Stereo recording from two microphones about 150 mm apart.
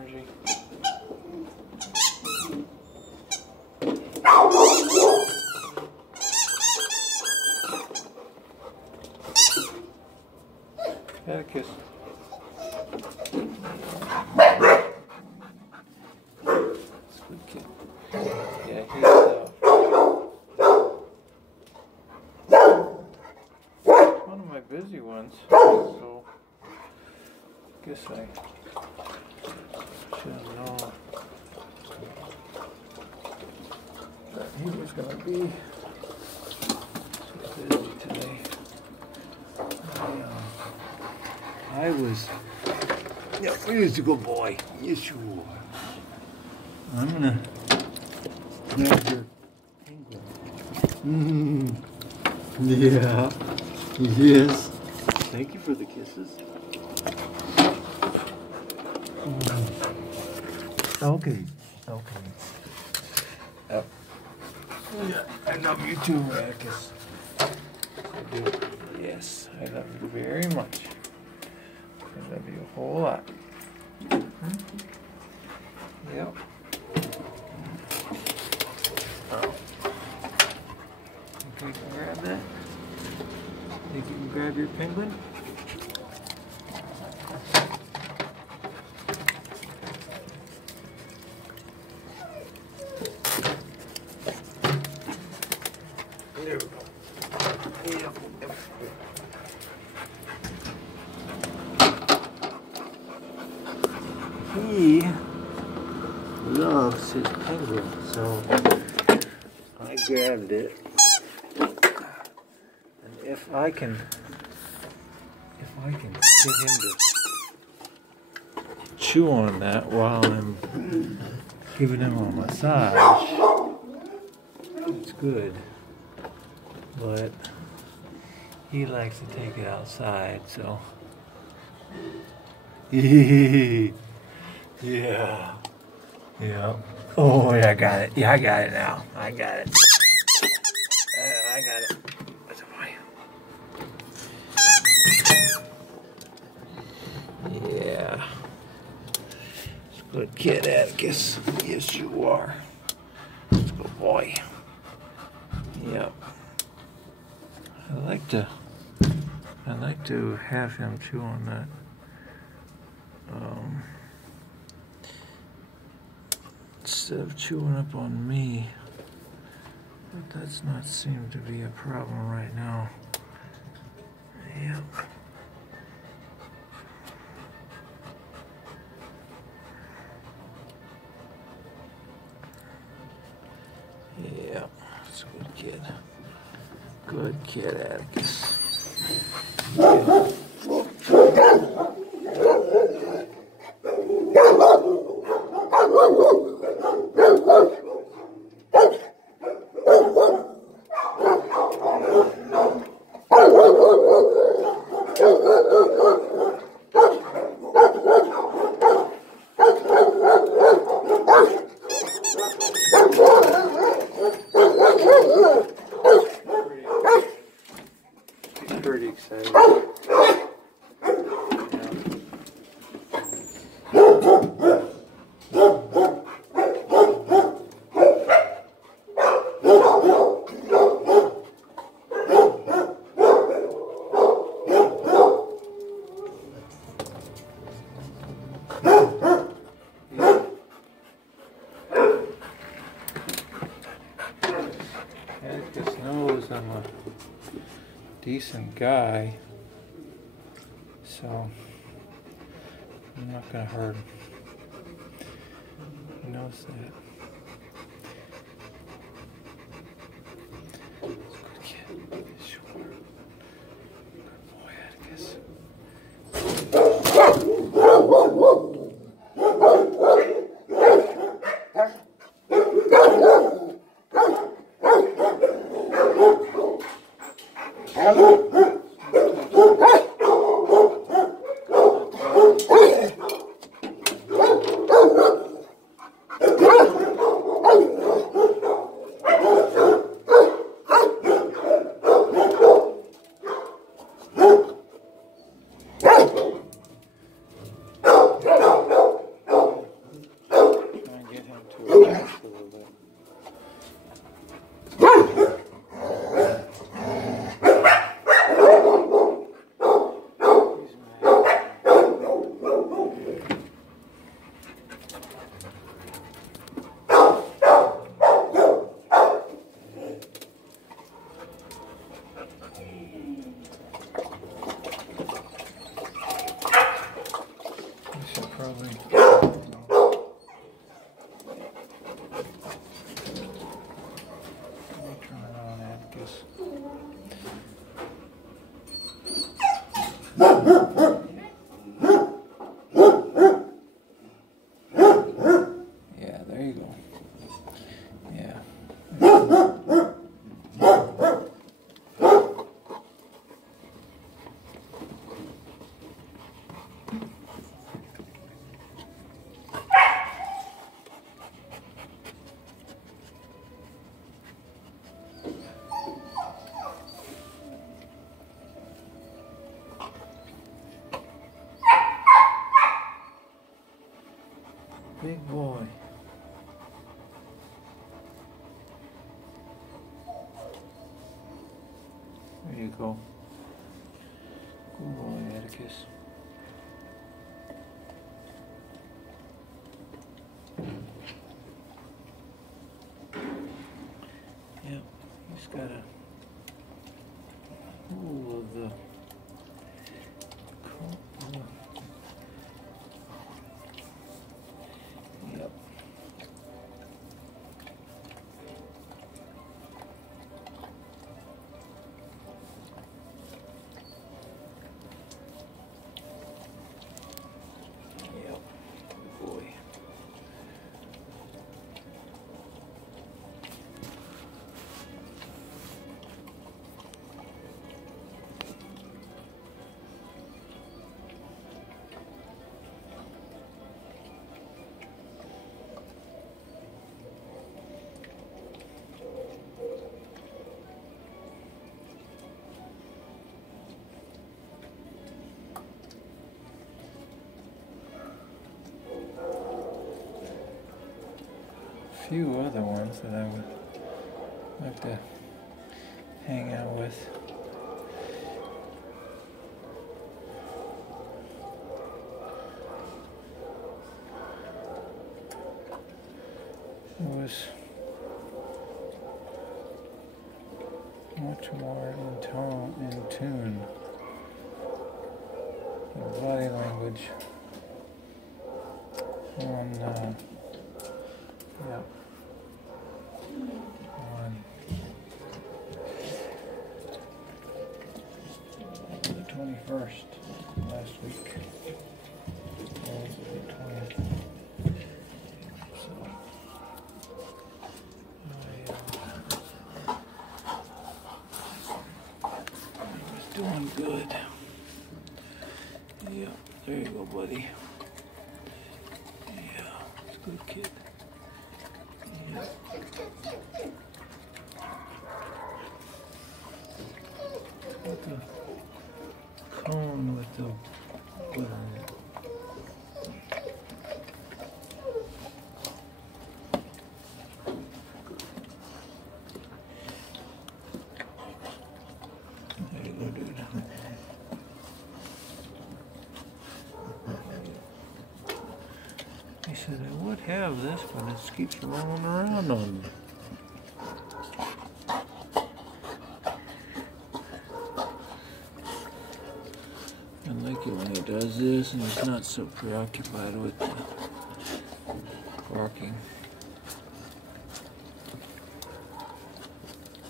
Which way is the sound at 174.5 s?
15° right (ahead or behind).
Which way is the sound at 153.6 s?
65° right (ahead or behind).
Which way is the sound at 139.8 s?
70° right (ahead or behind).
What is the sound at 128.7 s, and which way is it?
Speech, 70° right (ahead or behind).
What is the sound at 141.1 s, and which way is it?
Squeak, 5° right (ahead or behind).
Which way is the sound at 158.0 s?
45° right (ahead or behind).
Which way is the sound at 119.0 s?
45° right (ahead or behind).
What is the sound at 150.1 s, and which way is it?
Speech, 60° right (ahead or behind).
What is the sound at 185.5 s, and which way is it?
Music, 35° right (ahead or behind).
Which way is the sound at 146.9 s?
30° right (ahead or behind).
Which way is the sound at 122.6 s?
70° right (ahead or behind).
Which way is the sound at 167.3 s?
35° right (ahead or behind).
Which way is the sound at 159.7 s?
30° right (ahead or behind).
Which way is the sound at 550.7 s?
35° right (ahead or behind).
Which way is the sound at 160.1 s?
15° right (ahead or behind).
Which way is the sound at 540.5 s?
55° right (ahead or behind).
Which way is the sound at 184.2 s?
40° right (ahead or behind).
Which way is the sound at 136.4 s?
25° right (ahead or behind).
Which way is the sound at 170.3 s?
25° right (ahead or behind).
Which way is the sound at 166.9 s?
30° right (ahead or behind).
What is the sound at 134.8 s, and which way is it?
Speech, 55° right (ahead or behind).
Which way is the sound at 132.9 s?
90° right.